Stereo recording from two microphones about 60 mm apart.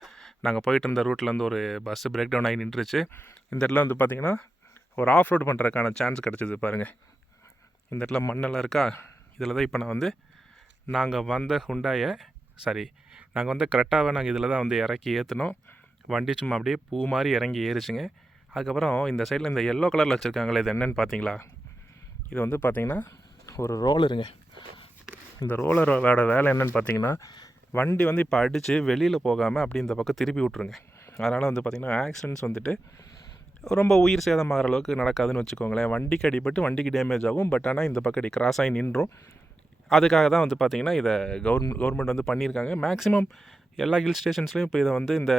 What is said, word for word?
நாங்கள் போயிட்டு இருந்த ரூட்டில் வந்து ஒரு பஸ்ஸு பிரேக் டவுன் ஆகி நின்றுச்சு. இந்த இடத்துல வந்து பார்த்திங்கன்னா ஒரு ஆஃப் ரோடு பண்ணுறதுக்கான சான்ஸ் கிடச்சிது பாருங்கள். இந்த இடத்துல மண்ணெல்லாம் இருக்கா, இதில் தான் இப்போ நான் வந்து நாங்கள் வந்த ஹுண்டாயை சாரி நாங்கள் வந்து கரெக்டாகவே நாங்கள் இதில் தான் வந்து இறக்கி ஏற்றினோம். வண்டி சும்மா அப்படியே பூ மாதிரி இறங்கி ஏறிச்சுங்க. அதுக்கப்புறம் இந்த சைடில் இந்த எல்லோ கலரில் வச்சுருக்காங்களே, இது என்னென்னு பார்த்தீங்களா? இது வந்து பார்த்திங்கன்னா ஒரு ரோலருங்க. இந்த ரோலரோட வேலை என்னென்னு பார்த்தீங்கன்னா, வண்டி வந்து இப்போ அடித்து வெளியில் போகாமல் அப்படி இந்த பக்கம் திருப்பி விட்ருங்க. அதனால் வந்து பார்த்திங்கன்னா ஆக்சிடென்ட்ஸ் வந்துட்டு ரொம்ப உயிர் சேதமாகிற அளவுக்கு நடக்காதுன்னு வச்சுக்கோங்களேன். வண்டிக்கு அடிபட்டு வண்டிக்கு டேமேஜ் ஆகும், பட் ஆனால் இந்த பக்கம் அடி கிராஸ் ஆகி நின்றும். அதுக்காக தான் வந்து பார்த்திங்கன்னா இதை கவர்மெண்ட் கவர்மெண்ட் வந்து பண்ணியிருக்காங்க. மேக்ஸிமம் எல்லா ஹில் ஸ்டேஷன்ஸ்லேயும் இப்போ இதை வந்து இந்த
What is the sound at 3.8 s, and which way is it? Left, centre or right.
Speech, left.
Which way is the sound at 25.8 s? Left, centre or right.
Left.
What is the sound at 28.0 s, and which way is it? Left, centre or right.
A man's voice, left.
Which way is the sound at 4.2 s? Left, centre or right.
Centre.